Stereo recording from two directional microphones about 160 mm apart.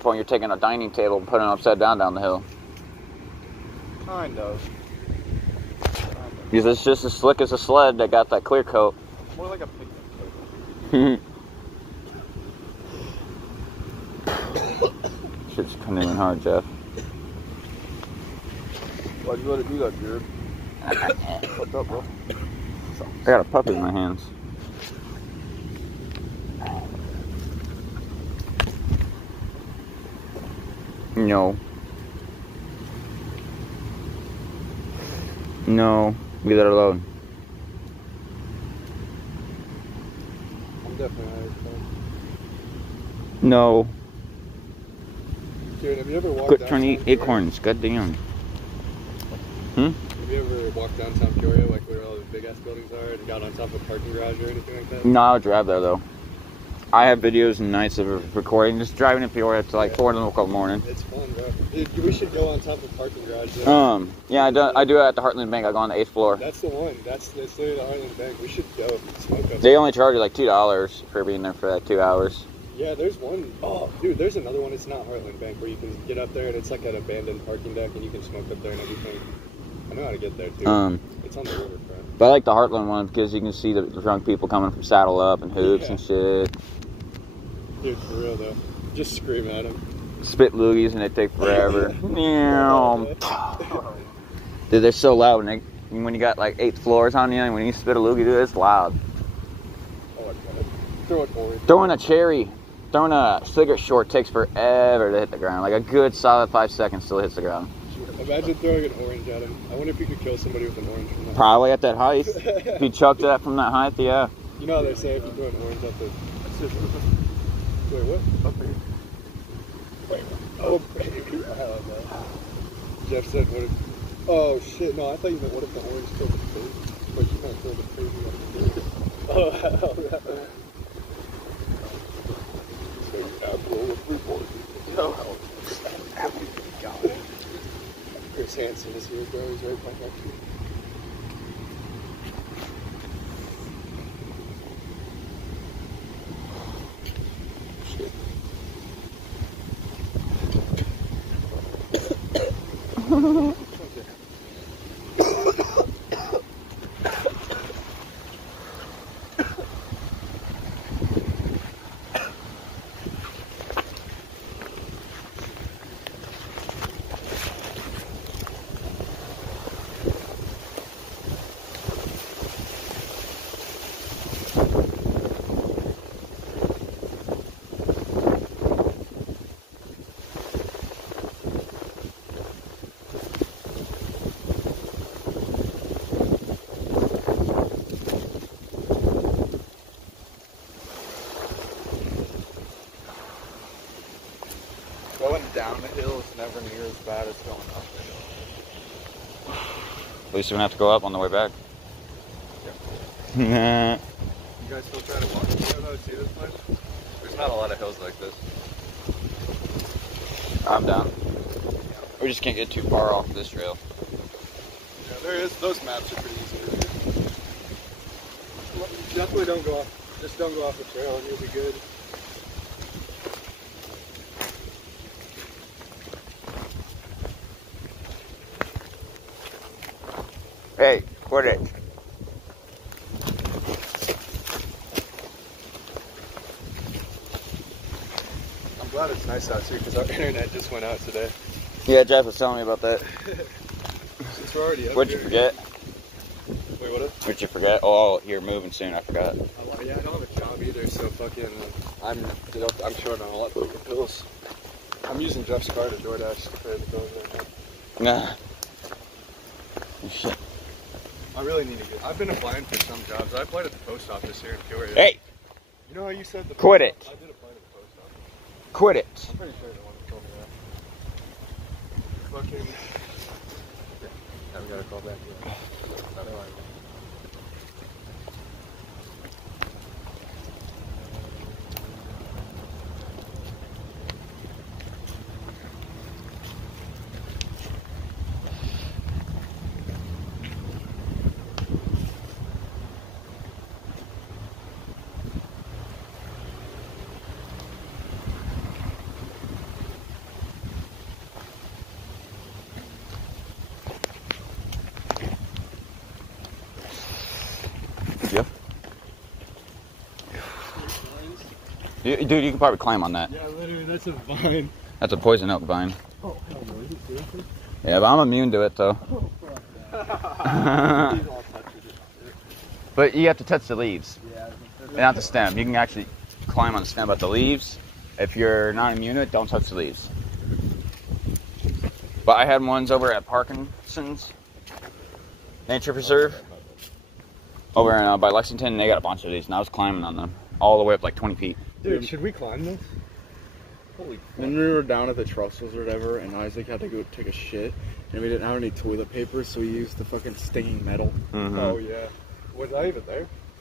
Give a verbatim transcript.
when you're taking a dining table and putting it upside down down the hill. Kind of. Kind of. Because it's just as slick as a sled that got that clear coat. More like a picnic table. Shit's coming in hard, Jeff. Why'd you let it do that, Jared? What's up, bro? I got a puppy in my hands. No. No. Leave that alone. I'm definitely high as fuck. No. Jared, have you ever walked Quit trying to eat acorns, goddamn. Hmm? Have you ever walked downtown Peoria, like where all the big ass buildings are, and got on top of a parking garage or anything like that? No, I would drive there though. I have videos and nights of recording, just driving to Peoria to like yeah. four in the morning. It's fun, bro. Dude, we should go on top of a parking garage. Though. Um, yeah, I do. I do it at the Heartland Bank. I go on the eighth floor. That's the one. That's that's literally the Heartland Bank. We should go smoke up. They only charge you like two dollars for being there for like two hours. Yeah, there's one. Oh, dude, there's another one. It's not Heartland Bank where you can get up there and it's like an abandoned parking deck and you can smoke up there and everything. I know how to get there too. Um, it's on the riverfront. But I like the Heartland one because you can see the drunk people coming from Saddle Up and Hoops yeah. and shit. Dude, for real though. Just scream at them. Spit loogies and they take forever. Dude, they're so loud when, they, when you got like eight floors on you and when you spit a loogie, dude, it's loud. Oh, okay. Throw it forward. Throwing a cherry, throwing a cigarette short takes forever to hit the ground. Like a good solid five seconds till it hits the ground. Imagine throwing an orange at him. I wonder if you could kill somebody with an orange from that. Probably at that height. If you chucked that from that height, yeah. You know how they say if you throw an orange at the... Wait, what? Up here. Wait, oh, baby. I love that. Jeff said, what if... Oh, shit. No, I thought you meant what if the orange killed the pig? But you might kill the pig. Oh, hell no. So, apple with three boards. No, hell. Apple. God. Chris Hansen is here, bro. He's right back at you. Going down the hill is never near as bad as going up the hill. At least you're gonna have to go up on the way back. Yeah. You guys still try to walk to see this place? There's not a lot of hills like this. I'm down. We just can't get too far off this trail. Yeah, there is. Those maps are pretty easy to read. Definitely don't go off. Just don't go off the trail, and you'll be good. Hey, quit it. I'm glad it's nice out here because our internet just went out today. Yeah, Jeff was telling me about that. Since we're already up What'd here, you forget? Wait, what? What'd you forget? Oh, you're moving soon. I forgot. Oh, yeah, I don't have a job either, so fucking, I'm I'm short on a lot of pills. I'm using Jeff's car to DoorDash to pay the bills right now. Nah. Shit. I really need to get. I've been applying for some jobs. I applied at the post office here in Peoria. Hey! You know how you said the Quit it! I did apply to the post office. Quit it! I'm pretty sure they want to tell me that. Fucking. Yeah, haven't got a call back yet. No, no, Dude, you can probably climb on that. Yeah, literally, that's a vine. That's a poison oak vine. Oh, hell no, is it seriously? Yeah, but I'm immune to it, though. Oh, fuck. But you have to touch the leaves. Yeah. Not the stem. You can actually climb on the stem, but the leaves, if you're not immune to it, don't touch the leaves. But I had ones over at Parkinson's Nature Preserve. Over in, uh, by Lexington, and they got a bunch of these, and I was climbing on them. All the way up like twenty feet. Dude, should we climb this? Holy fuck. When we were down at the Trussels or whatever, and Isaac had to go take a shit, and we didn't have any toilet paper, so we used the fucking stinging metal. Mm-hmm. Oh, yeah. Was I even there?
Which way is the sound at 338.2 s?
30° left (ahead or behind).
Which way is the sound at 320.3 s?
5° right (ahead or behind).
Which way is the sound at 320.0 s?
15° right (ahead or behind).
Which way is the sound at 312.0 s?
10° left (ahead or behind).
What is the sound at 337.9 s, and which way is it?
Speech, 20° left (ahead or behind).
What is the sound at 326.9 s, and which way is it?
Speech, 20° right (ahead or behind).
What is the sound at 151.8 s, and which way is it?
Cough, 40° left (ahead or behind).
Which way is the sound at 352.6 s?
60° left (ahead or behind).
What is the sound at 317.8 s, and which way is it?
Speech, 20° left (ahead or behind).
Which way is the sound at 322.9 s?
5° right (ahead or behind).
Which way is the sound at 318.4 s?
10° left (ahead or behind).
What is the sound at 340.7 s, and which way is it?
Speech, 5° left (ahead or behind).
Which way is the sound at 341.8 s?
75° left (ahead or behind).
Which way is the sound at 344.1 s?
70° left (ahead or behind).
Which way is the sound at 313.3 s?
60° left (ahead or behind).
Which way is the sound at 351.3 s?
20° left (ahead or behind).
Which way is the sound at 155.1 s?
50° left (ahead or behind).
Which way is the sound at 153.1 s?
5° left (ahead or behind).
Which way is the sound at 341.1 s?
15° right (ahead or behind).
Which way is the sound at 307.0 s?
10° left (ahead or behind).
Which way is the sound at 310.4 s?
Centre (ahead or behind).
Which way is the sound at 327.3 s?
10° left (ahead or behind).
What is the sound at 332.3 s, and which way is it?
Speech, centre (ahead or behind).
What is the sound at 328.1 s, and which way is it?
Speech, 10° right (ahead or behind).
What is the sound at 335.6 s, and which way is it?
Speech, 25° left (ahead or behind).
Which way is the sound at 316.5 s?
50° right (ahead or behind).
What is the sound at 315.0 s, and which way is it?
Speech, 5° left (ahead or behind).